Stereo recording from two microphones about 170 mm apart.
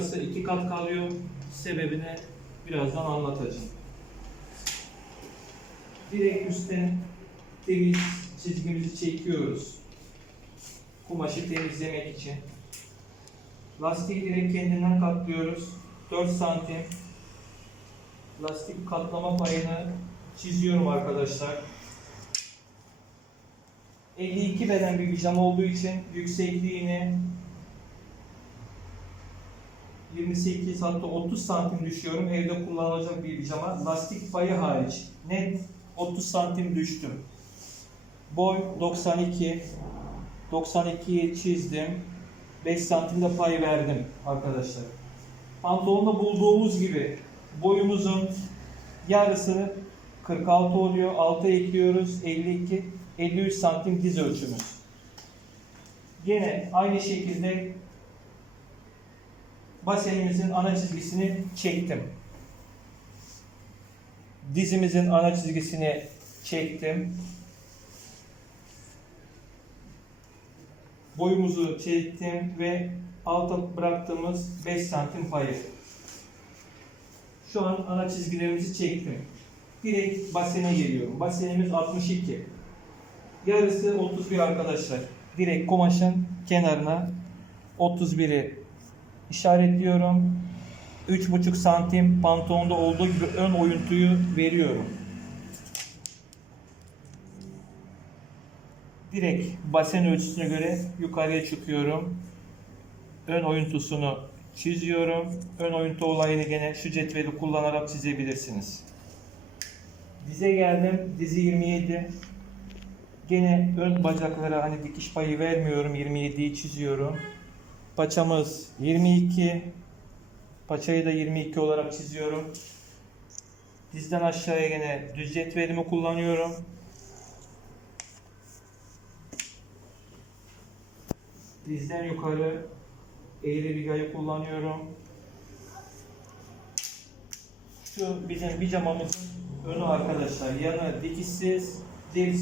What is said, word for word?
iki kat kalıyor. Sebebini birazdan anlatacağım. Direkt üstten temiz çizgimizi çekiyoruz. Kumaşı temizlemek için. Lastiği direkt kendinden katlıyoruz. dört santim. Lastik katlama payını çiziyorum arkadaşlar. elli iki beden bir pijama olduğu için yüksekliğini yirmi sekiz hatta otuz santim düşüyorum. Evde kullanılacak bir pijama. Lastik payı hariç. Net otuz santim düştüm. Boy doksan iki. doksan ikiyi çizdim. beş santim de pay verdim arkadaşlar. Pantolonda bulduğumuz gibi boyumuzun yarısı kırk altı oluyor. altı ekliyoruz. elli iki. elli üç santim diz ölçümüz. Yine aynı şekilde basenimizin ana çizgisini çektim. Dizimizin ana çizgisini çektim. Boyumuzu çektim ve alta bıraktığımız beş santim payı. Şu an ana çizgilerimizi çektim. Direkt basene geliyorum. Basenimiz altmış iki. Yarısı otuz bir arkadaşlar. Direkt kumaşın kenarına otuz biri işaretliyorum. üç buçuk santim pantolonda olduğu gibi ön oyuntuyu veriyorum. Direkt basen ölçüsüne göre yukarıya çıkıyorum. Ön oyuntusunu çiziyorum. Ön oyuntu olayını gene şu cetveli kullanarak çizebilirsiniz. Dize geldim. Dizi yirmi yedi. Gene ön bacaklara hani dikiş payı vermiyorum. yirmi yediyi çiziyorum. Paçamız yirmi iki. Paçayı da yirmi iki olarak çiziyorum. Dizden aşağıya gene düz cetvelimi kullanıyorum. Dizden yukarı eğri bir yayı kullanıyorum. Şu bizim pijamamızın önü arkadaşlar. Yanı dikişsiz, derisi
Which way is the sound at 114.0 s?
10° right (ahead or behind).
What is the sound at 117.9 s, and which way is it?
A man's voice, 20° right (ahead or behind).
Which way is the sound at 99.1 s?
10° right (ahead or behind).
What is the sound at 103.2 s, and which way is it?
A man's voice, 5° right (ahead or behind).